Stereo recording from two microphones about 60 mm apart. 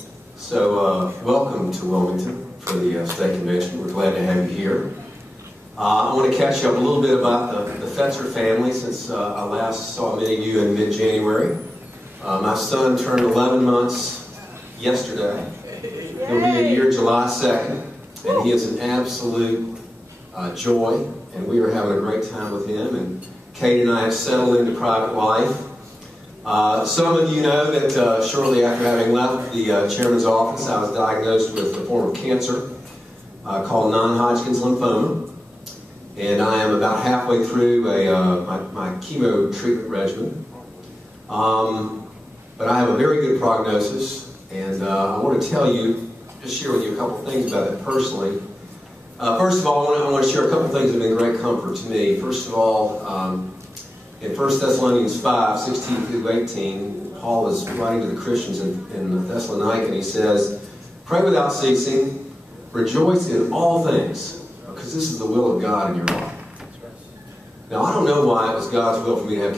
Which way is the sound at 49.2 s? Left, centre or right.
Centre.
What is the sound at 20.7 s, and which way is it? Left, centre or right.
Speech, centre.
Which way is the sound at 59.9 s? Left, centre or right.
Centre.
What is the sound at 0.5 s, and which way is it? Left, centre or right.
Speech, centre.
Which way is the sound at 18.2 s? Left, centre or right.
Centre.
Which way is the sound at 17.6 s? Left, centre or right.
Right.